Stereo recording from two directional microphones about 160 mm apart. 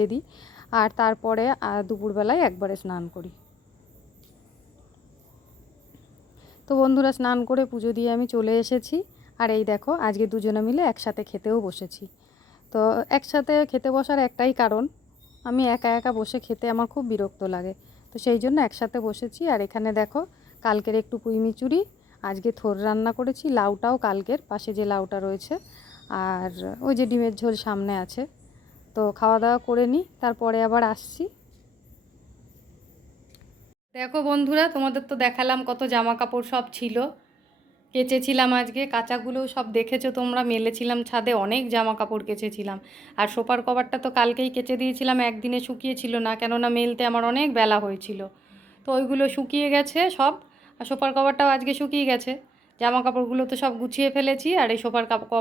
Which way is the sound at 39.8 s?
5° left (ahead or behind).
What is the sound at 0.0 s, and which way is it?
Speech, 25° left (ahead or behind).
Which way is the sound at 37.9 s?
5° right (ahead or behind).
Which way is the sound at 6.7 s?
25° left (ahead or behind).